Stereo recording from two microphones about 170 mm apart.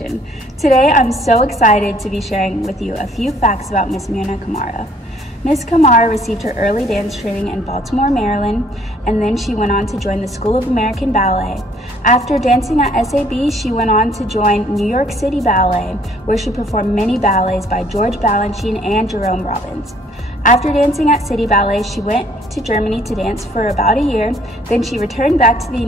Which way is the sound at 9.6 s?
45° left (ahead or behind).